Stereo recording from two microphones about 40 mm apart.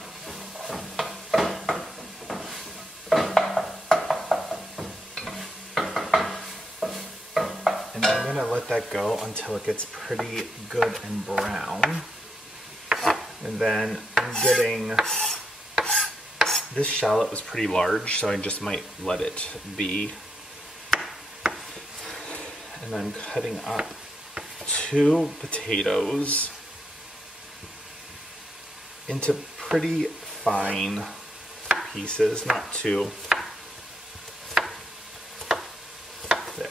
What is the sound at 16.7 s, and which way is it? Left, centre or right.
Stir, left.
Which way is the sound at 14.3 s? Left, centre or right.
Centre.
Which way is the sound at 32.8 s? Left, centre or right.
Centre.